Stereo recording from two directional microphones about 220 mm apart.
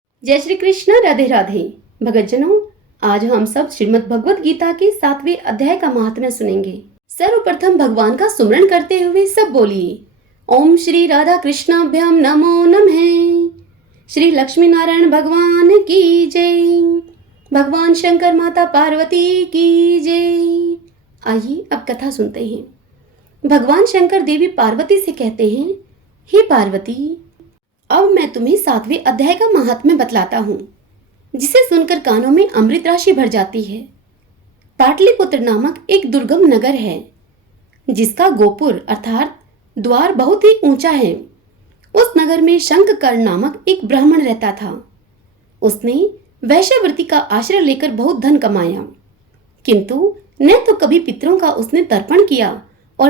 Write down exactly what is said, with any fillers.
जय श्री कृष्ण, राधे राधे। भक्तजनों, आज हम सब श्रीमद् भगवत गीता के सातवें अध्याय का महात्म्य सुनेंगे। सर्वप्रथम भगवान का सुमरण करते हुए सब बोलिए, ओम श्री राधा कृष्णाभ्याम नमो नमः। श्री लक्ष्मी नारायण भगवान की जय। भगवान शंकर माता पार्वती की जय। आइए अब कथा सुनते हैं। भगवान शंकर देवी पार्वती से कहते हैं, हे पार्वती, अब मैं तुम्हें सातवें अध्याय का महात्म्य बतलाता हूँ, जिसे सुनकर कानों में अमृत राशि भर जाती है। पाटलिपुत्र नामक एक दुर्गम नगर है, जिसका गोपुर अर्थात द्वार बहुत ही ऊंचा है। उस नगर में शंखकर्ण नामक एक ब्राह्मण रहता था। उसने वैश्यावृत्ति का आश्रय लेकर बहुत धन कमाया, किंतु न तो कभी पितरों का उसने तर्पण किया और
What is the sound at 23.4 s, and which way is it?
Speech, 40° right (ahead or behind).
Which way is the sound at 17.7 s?
40° right (ahead or behind).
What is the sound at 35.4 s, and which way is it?
Speech, 45° right (ahead or behind).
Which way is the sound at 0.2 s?
40° right (ahead or behind).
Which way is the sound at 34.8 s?
45° right (ahead or behind).